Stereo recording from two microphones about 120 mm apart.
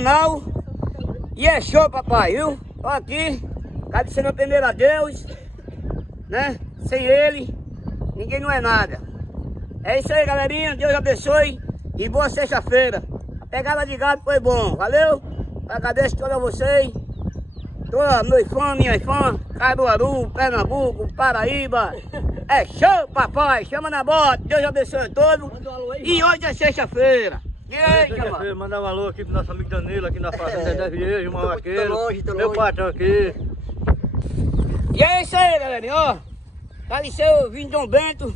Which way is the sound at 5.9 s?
5° right (ahead or behind).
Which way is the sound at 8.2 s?
25° right (ahead or behind).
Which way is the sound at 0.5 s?
Centre (ahead or behind).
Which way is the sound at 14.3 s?
25° right (ahead or behind).